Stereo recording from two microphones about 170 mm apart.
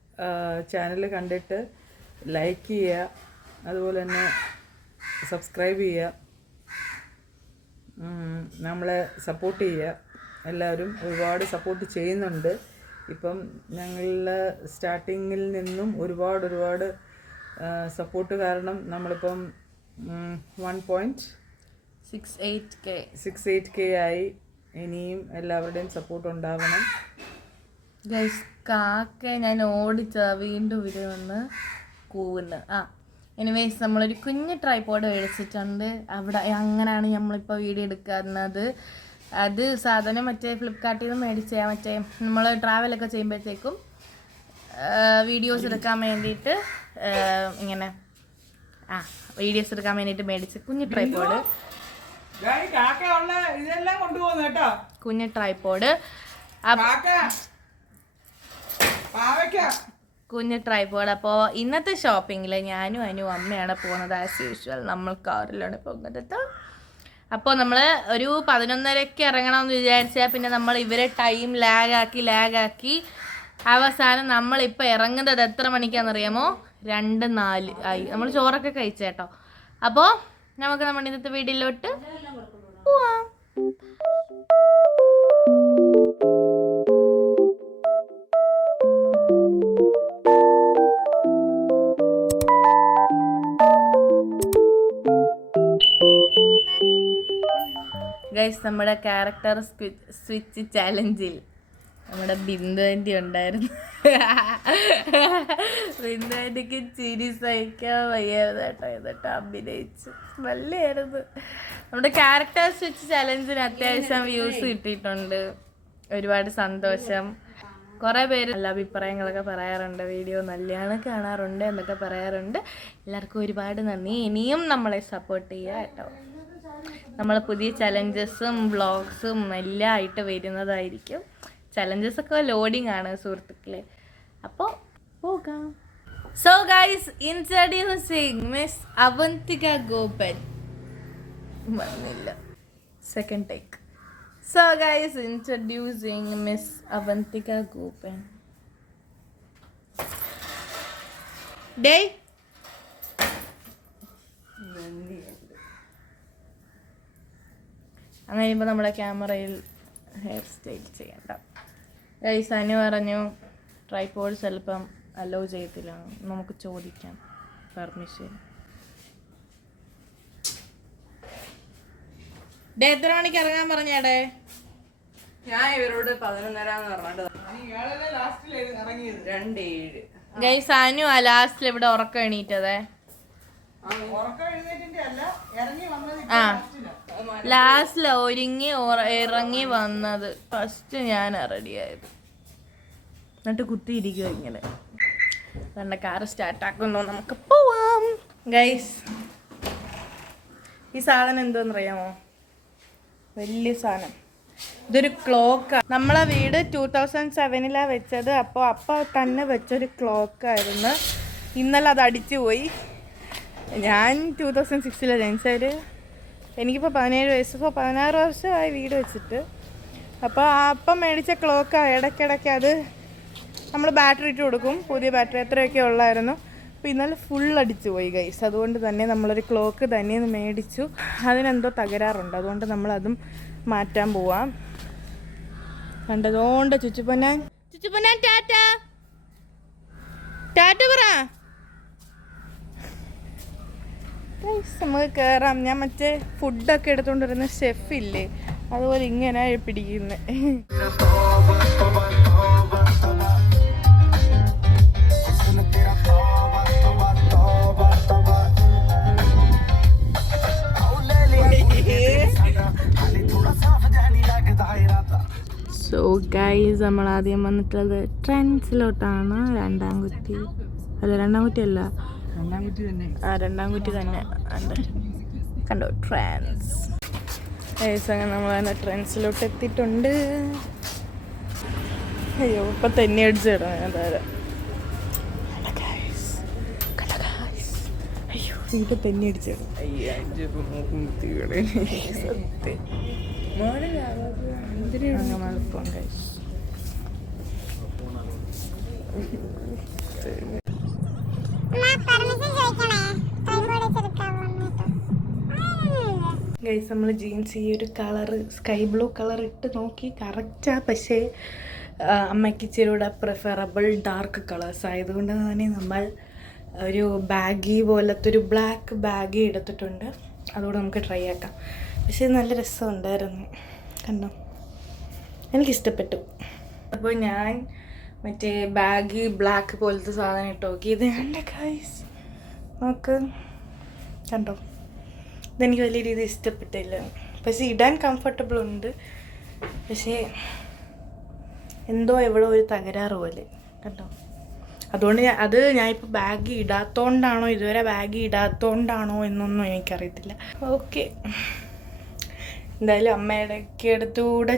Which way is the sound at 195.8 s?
5° left (ahead or behind).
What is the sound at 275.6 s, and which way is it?
A woman's voice, 15° left (ahead or behind).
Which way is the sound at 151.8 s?
45° left (ahead or behind).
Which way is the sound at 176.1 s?
10° left (ahead or behind).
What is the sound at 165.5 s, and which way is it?
A woman's voice, 10° left (ahead or behind).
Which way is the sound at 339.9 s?
10° left (ahead or behind).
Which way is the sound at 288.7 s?
30° right (ahead or behind).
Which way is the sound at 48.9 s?
10° left (ahead or behind).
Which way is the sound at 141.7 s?
15° left (ahead or behind).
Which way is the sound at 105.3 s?
10° left (ahead or behind).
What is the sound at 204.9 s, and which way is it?
A woman's voice, 5° left (ahead or behind).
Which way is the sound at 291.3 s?
10° left (ahead or behind).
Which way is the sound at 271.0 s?
5° left (ahead or behind).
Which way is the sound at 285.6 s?
20° left (ahead or behind).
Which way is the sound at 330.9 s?
Centre (ahead or behind).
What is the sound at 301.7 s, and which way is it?
Music, centre (ahead or behind).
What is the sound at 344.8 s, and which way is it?
A woman's voice, 5° left (ahead or behind).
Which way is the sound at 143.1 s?
15° left (ahead or behind).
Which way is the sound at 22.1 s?
25° left (ahead or behind).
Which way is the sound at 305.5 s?
25° left (ahead or behind).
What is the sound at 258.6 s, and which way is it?
Music, 30° right (ahead or behind).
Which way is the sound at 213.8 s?
10° left (ahead or behind).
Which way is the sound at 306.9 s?
5° left (ahead or behind).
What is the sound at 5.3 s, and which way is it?
Speech, 15° right (ahead or behind).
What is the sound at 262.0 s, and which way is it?
Music, 35° right (ahead or behind).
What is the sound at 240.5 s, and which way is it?
A woman's voice, 45° left (ahead or behind).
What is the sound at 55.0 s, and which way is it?
A woman's voice, 5° left (ahead or behind).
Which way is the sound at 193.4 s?
10° left (ahead or behind).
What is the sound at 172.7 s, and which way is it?
A woman's voice, 55° right (ahead or behind).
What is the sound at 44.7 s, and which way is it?
A woman's voice, 20° left (ahead or behind).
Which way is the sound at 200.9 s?
10° right (ahead or behind).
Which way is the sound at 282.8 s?
5° left (ahead or behind).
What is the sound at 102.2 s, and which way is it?
Speech, 50° left (ahead or behind).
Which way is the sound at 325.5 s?
10° left (ahead or behind).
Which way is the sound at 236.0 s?
30° left (ahead or behind).